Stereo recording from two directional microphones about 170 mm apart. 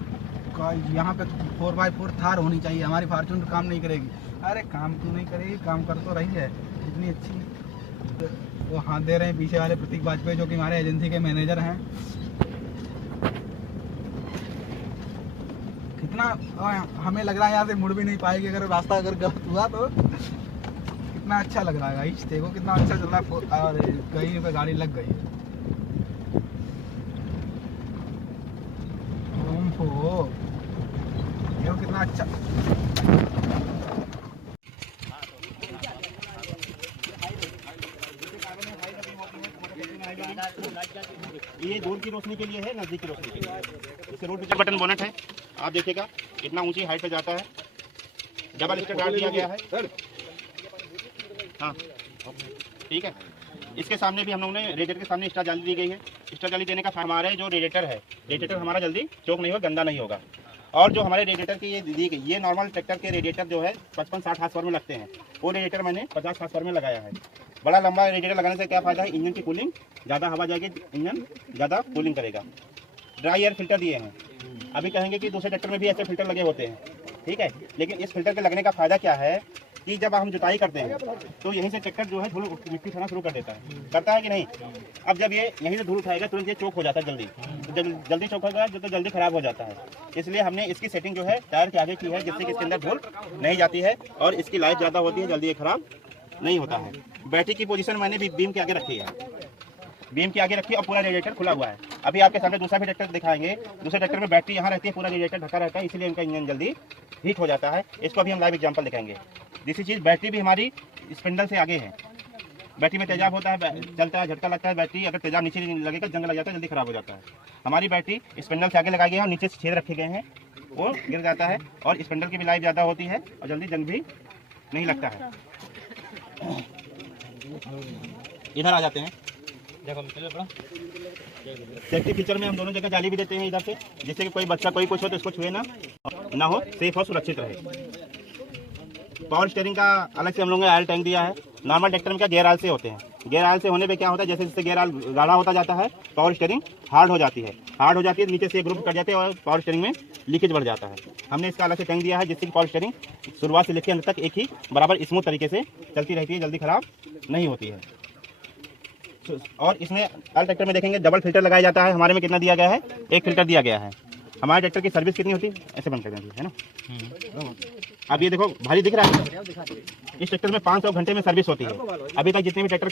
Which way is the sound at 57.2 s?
35° left (ahead or behind).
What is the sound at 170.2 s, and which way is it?
Speech, centre (ahead or behind).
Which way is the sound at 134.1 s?
10° left (ahead or behind).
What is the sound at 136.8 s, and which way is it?
Speech, 45° left (ahead or behind).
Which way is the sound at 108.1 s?
55° left (ahead or behind).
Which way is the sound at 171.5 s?
40° left (ahead or behind).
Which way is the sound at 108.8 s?
60° left (ahead or behind).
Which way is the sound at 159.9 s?
20° left (ahead or behind).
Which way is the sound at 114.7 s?
70° left (ahead or behind).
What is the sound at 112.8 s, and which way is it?
Speech, 80° left.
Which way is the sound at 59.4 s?
20° left (ahead or behind).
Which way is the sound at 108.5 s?
40° left (ahead or behind).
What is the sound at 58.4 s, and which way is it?
Speech, 25° left (ahead or behind).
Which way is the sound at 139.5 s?
45° left (ahead or behind).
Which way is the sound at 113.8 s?
55° left (ahead or behind).